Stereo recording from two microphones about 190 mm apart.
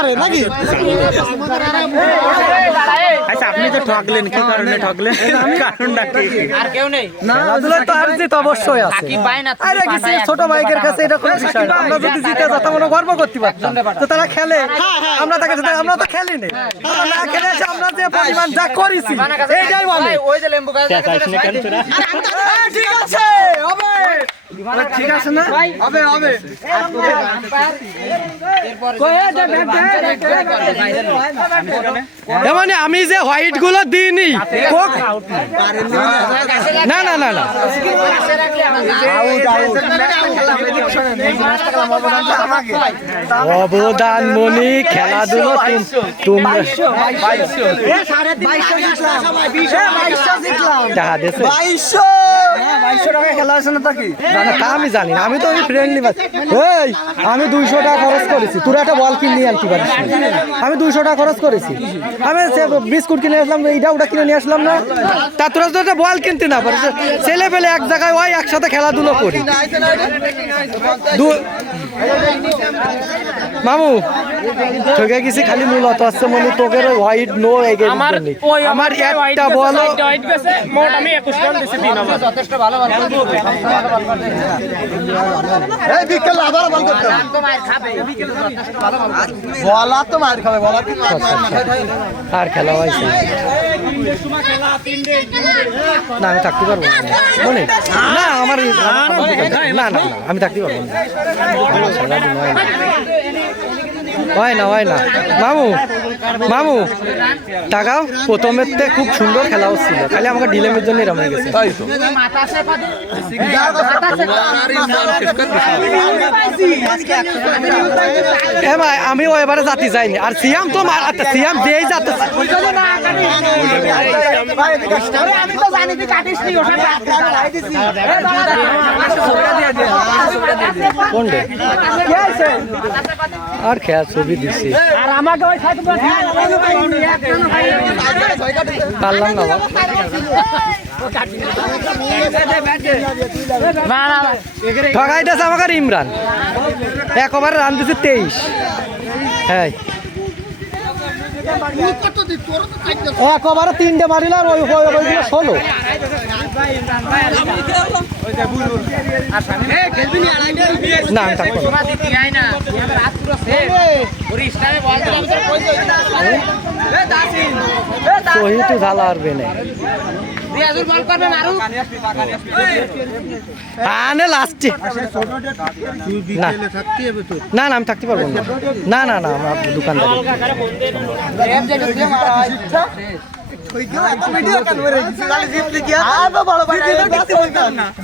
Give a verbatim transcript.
নাকি আচ্ছা আপনি তো ঠকলেন কি কারণে ঠকলেন কারণটা কি আর কেউ নেই না আসলে তো আর জিত অবশ্যই আছে সাকিব ভাই না আরে কিছু ছোট ভাইয়ের কাছে এটা কোনো বিষয় না আমরা যদি জিতে যেতাম আমরা গর্ব করতে পারতাম তো তারা খেলে আমরা তাকে আমরা তো খেলি না আমরা না খেলে আমরা যে পরিমাণ যা করেছি এইটাই বলে ওই যে লেম্বু গাছ ঠিক আছে হবে ঠিক আছে না হবে হবে মানে আমি যে হোয়াইট গুলো দিইনি না না না না অবদান মনি খেলাধুলো খেলা আছে না তাকে তা আমি জানি না আমি তো আমি ফ্রেন্ডলি এই আমি দুইশো টাকা খরচ করেছি তোর একটা বল কিনে নিয়ে আনতে পারিস আমি দুইশো টাকা খরচ করেছি আমি বিস্কুট কিনে আসলাম এইটা ওটা কিনে নিয়ে আসলাম না তা তোরা তো একটা বল কিনতে না পারিস ছেলে পেলে এক জায়গায় ওই একসাথে খেলাধুলো করি মামু তোকে কিছু খালি মূলত আসছে মানে তোকে হোয়াইট নো আমার আমার একটা বল মোট আমি একুশ রান দিছি তিন ওভার যথেষ্ট ভালো ভালো এই বিকেল আবার বল করতে রান তো মার খাবে বিকেল যথেষ্ট ভালো ভালো বলা তো মার খাবে বলা কি মার আর খেলা হইছে তিনটের সময় খেলা তিনটে না আমি থাকতে পারবো না বলে না আমার না না আমি থাকতে পারবো না হয় না হয় না মামু মামু টাকাও প্রথমের থেকে খুব সুন্দর খেলা হচ্ছিল খালি আমাকে ডিলেমের জন্য এরকম হয়ে গেছে ভাই আমি ও এবারে যাতে যাইনি আর সিয়াম তো সিয়াম দিয়েই যাতে আর খেয়া ছবি দিচ্ছি আর আমাকে ওই সাইড পারলাম না ঠগাইতেছে আমাকে ইমরান এক ওভারে রান দিচ্ছে তেইশ হ্যাঁ এক ওভারে তিনটে মারিল আর ওই ওইগুলো ষোলো না আমি থাকবো তো ঝালা আরবে না না না আমি থাকতে পারবো না না না না আমার দোকানদার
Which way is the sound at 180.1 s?
40° right (ahead or behind).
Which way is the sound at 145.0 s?
Centre (ahead or behind).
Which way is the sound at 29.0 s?
30° left (ahead or behind).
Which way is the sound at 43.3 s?
15° left (ahead or behind).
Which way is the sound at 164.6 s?
40° right (ahead or behind).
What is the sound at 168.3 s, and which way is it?
Speech, 5° left (ahead or behind).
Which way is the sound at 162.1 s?
60° right (ahead or behind).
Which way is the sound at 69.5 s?
50° right (ahead or behind).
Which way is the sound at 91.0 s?
50° right (ahead or behind).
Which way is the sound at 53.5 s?
20° left (ahead or behind).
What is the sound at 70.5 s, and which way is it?
Speech, 55° right (ahead or behind).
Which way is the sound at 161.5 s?
40° right (ahead or behind).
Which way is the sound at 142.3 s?
55° left (ahead or behind).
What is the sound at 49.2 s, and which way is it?
Speech, 60° right (ahead or behind).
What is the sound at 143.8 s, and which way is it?
A man's voice, 15° left (ahead or behind).